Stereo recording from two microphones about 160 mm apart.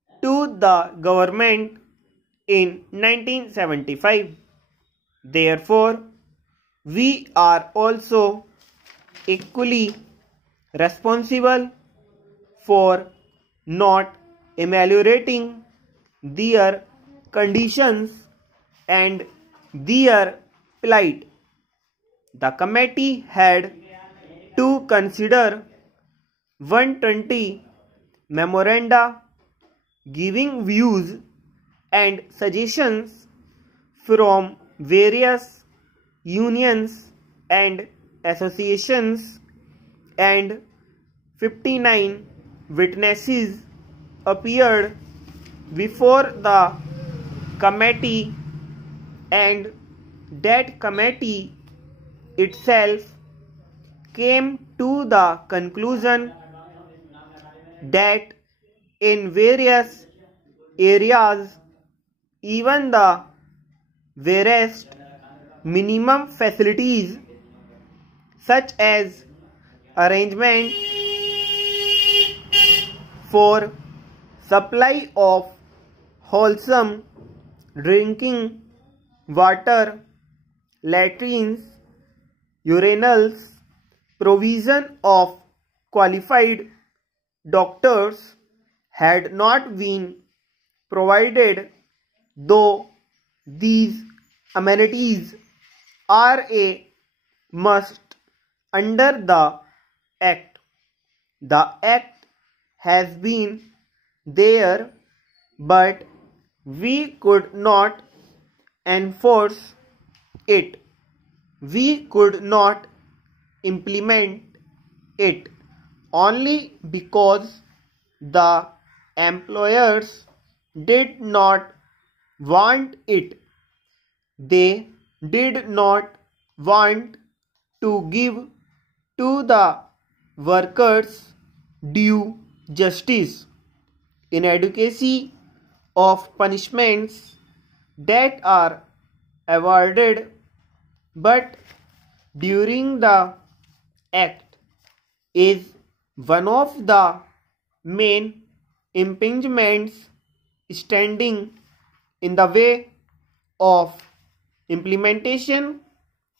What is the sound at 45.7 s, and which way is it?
Speech, 15° right (ahead or behind).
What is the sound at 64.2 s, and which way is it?
A woman's voice, 20° right (ahead or behind).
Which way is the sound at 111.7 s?
25° right (ahead or behind).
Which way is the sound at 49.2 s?
20° right (ahead or behind).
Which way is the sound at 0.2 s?
15° right (ahead or behind).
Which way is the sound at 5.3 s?
15° right (ahead or behind).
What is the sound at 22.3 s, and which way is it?
Speech, 15° right (ahead or behind).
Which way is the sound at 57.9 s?
20° right (ahead or behind).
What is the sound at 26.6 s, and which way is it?
A man's voice, 20° right (ahead or behind).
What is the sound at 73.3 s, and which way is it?
Speech, 20° right (ahead or behind).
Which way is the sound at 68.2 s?
15° right (ahead or behind).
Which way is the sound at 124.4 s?
30° right (ahead or behind).